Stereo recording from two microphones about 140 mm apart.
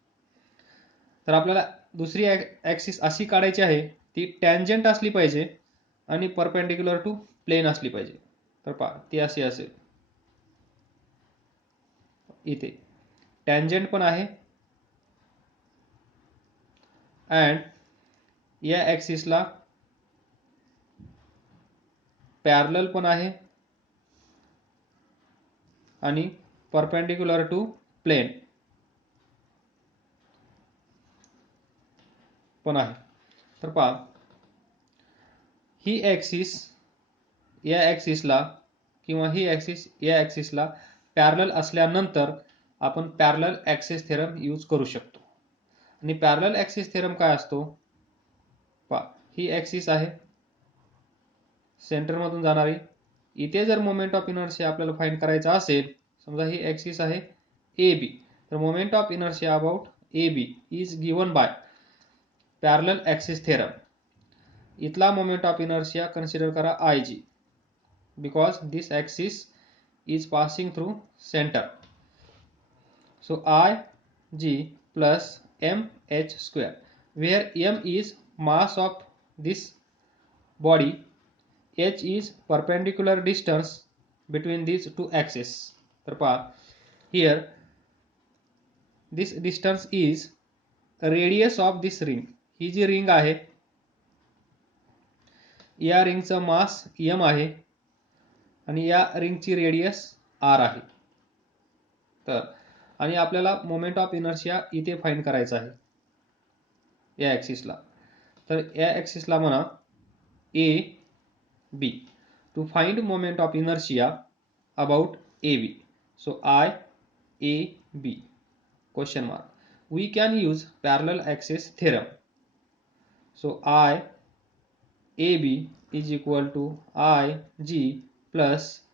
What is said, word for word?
तर आपल्याला दुसरी ॲक्सिस अशी काढायची आहे, ती टॅन्जंट असली पाहिजे आणि परपेंडिक्युलर टू प्लेन असली पाहिजे. तर पहा ती अशी असेल, इथे टॅन्जंट पण आहे अँड या ॲक्सिसला पॅरलल पण आहे आणि परपेंडिक्युलर टू प्लेन पण आहे. तर पहा ही ॲक्सिस या ॲक्सिसला किंवा ही ॲक्सिस या ॲक्सिसला पॅरलल असल्यानंतर आपण पॅरलल ॲक्सिस थेरम यूज करू शकतो. आणि पॅरलल ॲक्सिस थेरम काय असतो, पहा ही ॲक्सिस आहे सेंटर मधून जाणारी. इथे जर मोमेंट ऑफ इनर्शिया आपल्याला फाइंड करायचा असेल, समजा ही ॲक्सिस आहे ए बी, तर moment of inertia about A B is given by parallel axis theorem. इथला मोमेंट ऑफ इनर्शिया कन्सिडर करा I G, because this axis is passing through centre. So I G plus M H square, wear M is mass of this body, h is perpendicular distance between these two axes. तर पहा here this distance is radius of this ring. He G ring आहे या रिंगचा मास m आहे आणि या रिंगची radius r आहे. तर आणि आपल्याला मोमेंट ऑफ इनर्शिया इथे फाइंड करायचा आहे या ॲक्सिसला. तर या ॲक्सिसला म्हणा a B. To find moment of inertia about A B. So I A B question mark. We can use parallel axis theorem. So I A B is equal to I G plus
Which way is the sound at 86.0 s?
45° right (ahead or behind).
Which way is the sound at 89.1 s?
45° right (ahead or behind).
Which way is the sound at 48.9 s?
45° right (ahead or behind).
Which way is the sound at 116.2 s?
45° right (ahead or behind).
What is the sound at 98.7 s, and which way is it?
Speech, 50° right (ahead or behind).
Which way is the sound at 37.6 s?
45° right (ahead or behind).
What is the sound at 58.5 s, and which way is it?
Speech, 40° right (ahead or behind).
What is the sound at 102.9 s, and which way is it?
Speech, 45° right (ahead or behind).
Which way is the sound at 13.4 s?
45° right (ahead or behind).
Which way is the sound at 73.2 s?
40° right (ahead or behind).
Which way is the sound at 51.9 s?
40° right (ahead or behind).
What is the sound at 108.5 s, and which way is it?
Speech, 45° right (ahead or behind).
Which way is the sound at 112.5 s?
45° right (ahead or behind).